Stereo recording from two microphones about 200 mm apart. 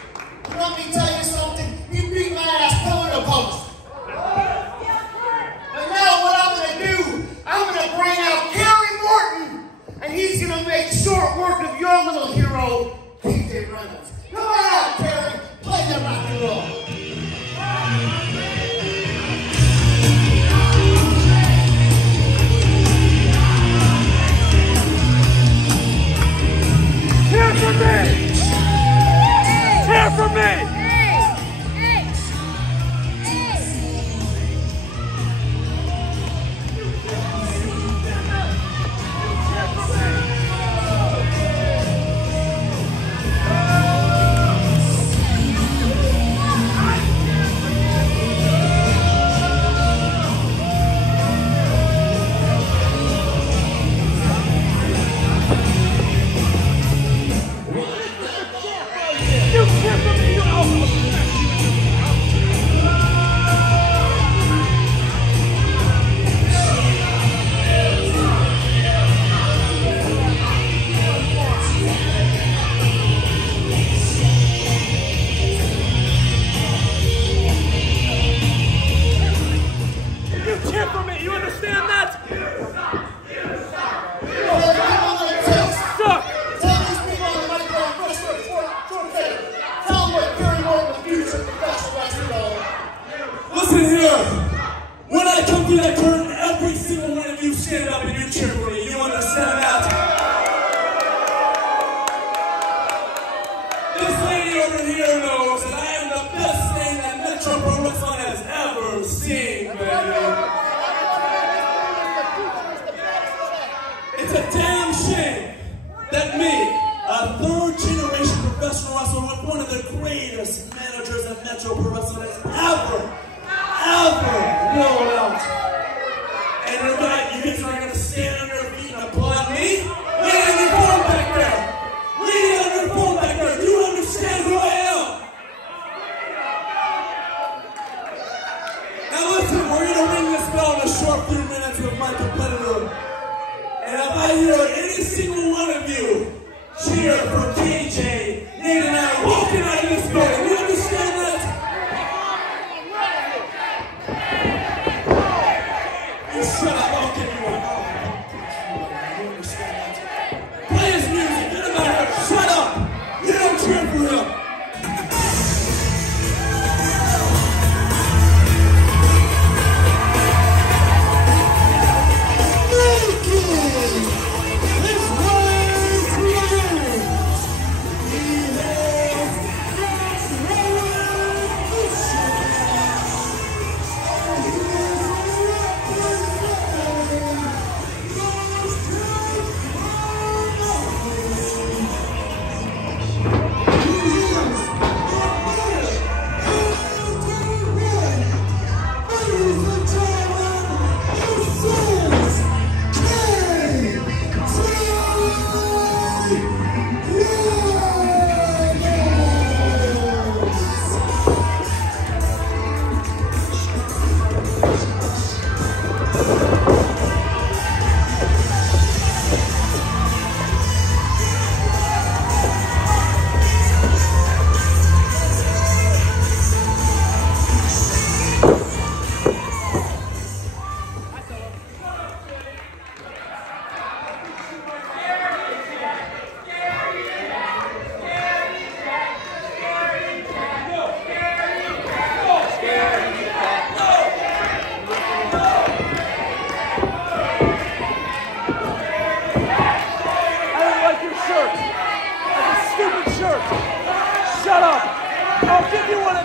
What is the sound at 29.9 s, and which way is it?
Music, centre (ahead or behind).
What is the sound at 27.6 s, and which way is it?
Music, 55° right (ahead or behind).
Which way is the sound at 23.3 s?
Centre (ahead or behind).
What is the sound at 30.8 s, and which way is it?
Music, 55° right (ahead or behind).